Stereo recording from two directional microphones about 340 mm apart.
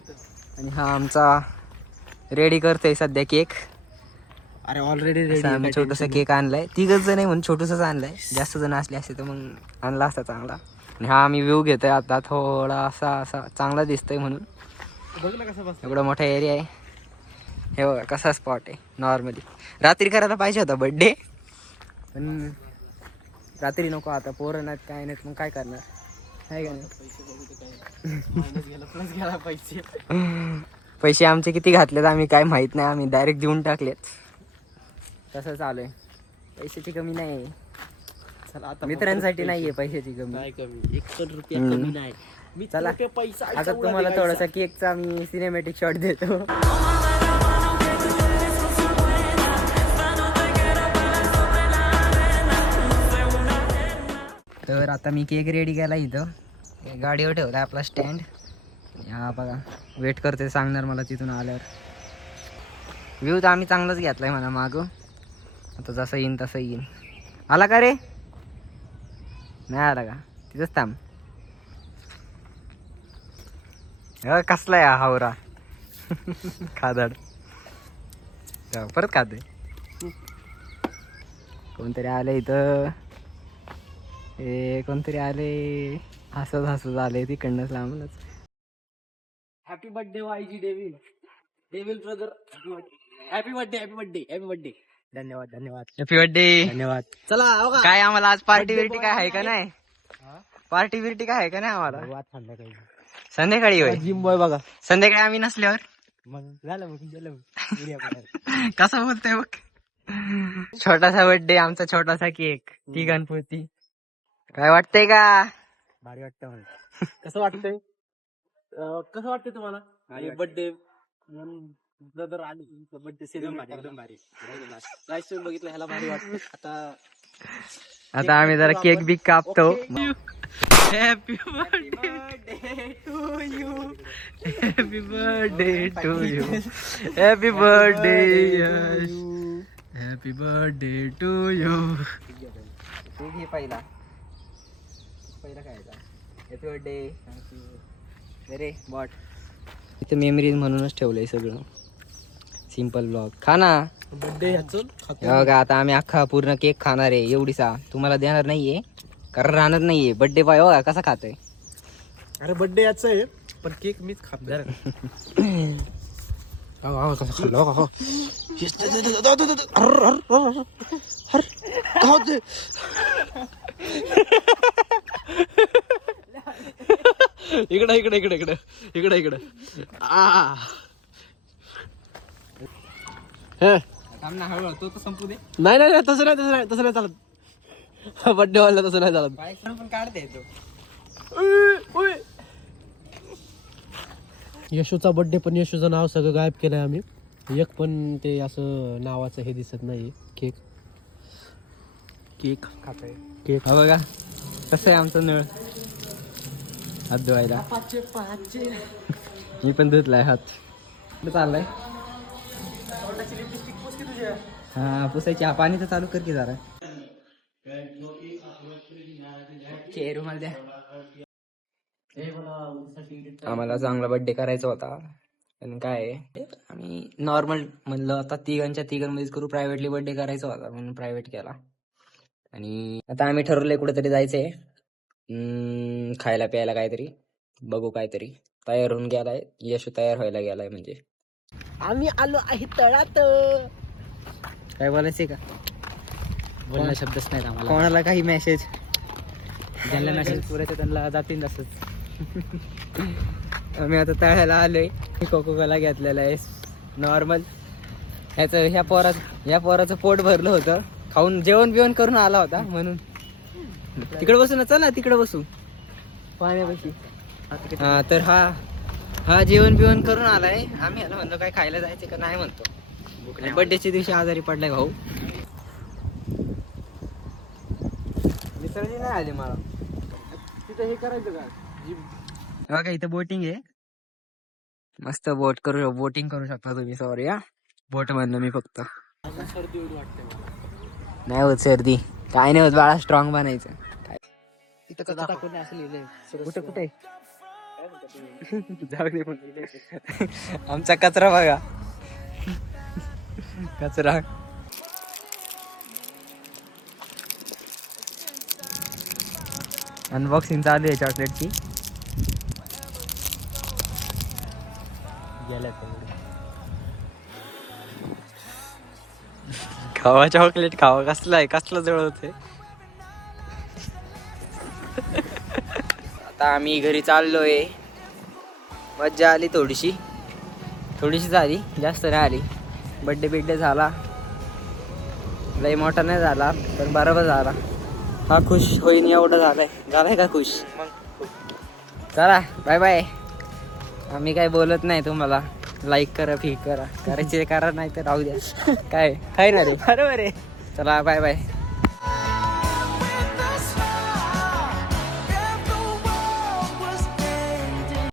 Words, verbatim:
आणि हा आमचा रेडी करतोय सध्या केक. अरे ऑलरेडी रेडी. आम्ही छोटंसं केक आणलाय. तिघच जण आहे म्हणून छोटंसंच आणलाय. जास्त जण असले असते तर मग आणला असता चांगला. आणि हा आम्ही व्ह्यू घेतोय आता थोडा असा असा चांगला दिसतोय म्हणून. बघ ना कसं बस. एवढा मोठा एरिया आहे. हे बघा कसा स्पॉट आहे. नॉर्मली रात्री करायला पाहिजे होता बड्डे, पण रात्री नको. आता पोरं नाहीत काय नाहीत मग काय करणार आहे का नाही. पैसे पैसे आमचे किती घातलेत आम्ही काय माहीत नाही. आम्ही डायरेक्ट देऊन टाकलेत. तसं चालू आहे. पैशाची कमी नाही. चला आता मित्रांसाठी नाहीये पैशाची कमी. कमी एक रुपया कमी नाही. चला आता तुम्हाला थोडासा केकचा मी सिनेमॅटिक शॉट देतो. तर आता मी केक रेडी केला. इथं गाडीवर ठेवला आपला स्टँड. हा बघा वेट करते सांगणार मला तिथून आल्यावर. व्ह्यू तर आम्ही चांगलाच घेतला आहे म्हणा मागं. आता जसं येईन तसं येईन. आला का रे? नाही आला का? तिथंच थांब. कसला आहे हावरा खादाड. परत खाते कोणतरी आलं इथं. हे कोणतरी आले हसत हसत आले तिकडनंच लांबूनच. Happy birthday वायजी devil. Devil brother happy birthday. Happy birthday. Happy birthday. धन्यवाद धन्यवाद. Happy birthday. धन्यवाद. चला काय आम्हाला आज पार्टी बिर्टी काय आहे का नाही? पार्टी बिर्टी काय आहे का नाही आम्हाला? संध्याकाळी संध्याकाळी होय. जिम बॉय बघा संध्याकाळी आम्ही नसल्यावर मग झालं मग गेलं. कसा बोलतोय बघ. छोटासा बर्थडे आमचा छोटासा केक तिघांपुरती. काय वाटतंय का? भारी वाटतं मला. कसं वाटतंय? कसं वाटतंय तुम्हाला? बर्थडे ब्रदर आली बर्थडे सेलिब्रेट एकदम भारी. लाईव्ह स्ट्रीम बघितलं ह्याला भारी वाटतं. आता आता आम्ही जरा केक बिक कापतो. Happy birthday to you. Happy birthday to you. Happy birthday. Happy birthday to you. तू घे पहिला. पहिला खायचा. Happy birthday. अरे बॉट इथे मेमरीज म्हणूनच ठेवलंय सगळं. सिम्पल ब्लॉग खा ना. बर्थडे बघा आता आम्ही अख्खा पूर्ण केक खाणार आहे. एवढीसा तुम्हाला देणार नाहीये कारण राहणार नाहीये. बर्थडे बाय बघा कसा खातोय. अरे बर्थडे याच आहे पण केक मीच खाणार. इकडे इकडे इकडे इकडे इकडे इकडे. आ नाही नाही तसं नाही तसं नाही तसं नाही चालत. बड्डे वाला तसं नाही चालत. पण काढते तो. यशूचा बड्डे पण यशूचं नाव सगळं गायब केलंय आम्ही. एक पण ते असं नावाचं हे दिसत नाही. केक केक खाताय केक. हा बघा कसं आहे आमचं नळ हात धुवायला. मी पण धुतलाय हात. चाललाय हा पुसायची. हा पाणी तर चालू कर की जरा. रुमाल द्या. आम्हाला चांगला बर्थडे करायचा होता पण काय आम्ही नॉर्मल म्हणलं आता तिघांच्या तिघांमध्येच करू. प्रायव्हेटली बर्थडे करायचा होता म्हणून प्रायव्हेट केला. आणि आता आम्ही ठरवलंय कुठेतरी जायचंय खायला प्यायला काहीतरी. बघू काहीतरी. तयार होऊन गेलाय यशू. तयार व्हायला गेलाय म्हणजे आम्ही आलो आहे तळात. काय बोलायचंय का? बोलणं शब्दच नाही आम्हाला. कोणाला काही मेसेज ज्यांना मेसेज पुरेसे त्यांना जातील असंच. आम्ही आता तळ्याला आलोय. कोको कोला घेतलेला आहे नॉर्मल. ह्याचं ह्या पोरात ह्या पोराचं पोट भरलं होतं खाऊन. जेवण बिवण करून आला होता म्हणून. तिकडे बसू ना. चल ना तिकडे बसू पाण्यापाशी. हा तर हा हा जेवण बिवण करून आलाय. आम्ही आलो म्हणलो काय खायला जायचं का नाही म्हणतो. बर्थडेच्या दिवशी आजारी पडलाय भाऊ. मिसळली नाही आली मला. तिथं हे करायचं का बघा इथं बोटिंग आहे. मस्त बोट करू बोटिंग करू शकता तुम्ही. सॉरी हा बोट म्हणलं मी फक्त. सर्दी वाटते मला. नाही होत सर्दी काय नाही होत बाळा. स्ट्रॉंग बनायचं. तिथं कसं टाकून असं लिहिलंय. कुठे कुठे जाऊ दे. आमचा कचरा बघा. कचरा अनबॉक्सिंग चालू आहे चॉकलेटची. खावा चॉकलेट खावा. कसला आहे कसला जळवते. आता आम्ही घरी चाललोय. मज्जा आली थोडीशी थोडीशी झाली जास्त नाही आली. बड्डे बिड्डे झाला. लई मोठा नाही झाला पण बरोबर झाला. हा खुश होईन एवढं झालंय. झालाय का खुश? चला बाय बाय. आम्ही काय बोलत नाही तुम्हाला. लाईक करा फीक करा करायचे करा नाही तर राहू द्या. काय काय ना रे बरोबर आहे. चला बाय बाय.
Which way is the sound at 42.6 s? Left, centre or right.
Centre.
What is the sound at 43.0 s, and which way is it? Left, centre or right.
Speech, centre.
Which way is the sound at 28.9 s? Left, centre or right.
Centre.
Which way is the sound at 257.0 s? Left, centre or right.
Left.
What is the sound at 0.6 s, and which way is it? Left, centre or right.
Speech, centre.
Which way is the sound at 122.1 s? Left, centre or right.
Centre.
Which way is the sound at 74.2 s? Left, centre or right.
Centre.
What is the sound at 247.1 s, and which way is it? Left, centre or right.
Speech, left.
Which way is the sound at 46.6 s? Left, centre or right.
Centre.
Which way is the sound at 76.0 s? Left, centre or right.
Centre.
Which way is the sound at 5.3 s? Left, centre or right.
Centre.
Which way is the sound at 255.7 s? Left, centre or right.
Centre.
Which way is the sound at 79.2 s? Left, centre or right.
Centre.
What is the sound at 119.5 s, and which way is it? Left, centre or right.
Speech, centre.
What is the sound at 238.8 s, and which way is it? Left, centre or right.
Speech, centre.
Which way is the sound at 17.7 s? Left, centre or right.
Centre.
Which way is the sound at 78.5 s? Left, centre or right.
Centre.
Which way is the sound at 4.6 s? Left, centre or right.
Left.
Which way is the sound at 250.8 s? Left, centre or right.
Centre.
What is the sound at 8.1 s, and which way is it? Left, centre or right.
A man's voice, centre.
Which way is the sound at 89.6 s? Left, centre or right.
Centre.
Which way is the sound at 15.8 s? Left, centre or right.
Centre.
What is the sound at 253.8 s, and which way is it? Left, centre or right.
Speech, left.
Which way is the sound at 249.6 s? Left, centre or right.
Centre.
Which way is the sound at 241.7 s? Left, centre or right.
Centre.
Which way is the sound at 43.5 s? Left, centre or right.
Centre.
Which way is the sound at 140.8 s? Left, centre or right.
Centre.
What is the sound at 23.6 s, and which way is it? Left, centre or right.
Speech, centre.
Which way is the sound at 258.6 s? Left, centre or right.
Centre.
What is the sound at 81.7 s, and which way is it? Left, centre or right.
Speech, centre.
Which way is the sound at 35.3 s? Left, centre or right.
Centre.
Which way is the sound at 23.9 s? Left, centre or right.
Centre.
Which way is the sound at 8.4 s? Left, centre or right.
Centre.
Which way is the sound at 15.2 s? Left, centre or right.
Left.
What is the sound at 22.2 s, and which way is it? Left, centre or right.
Speech, centre.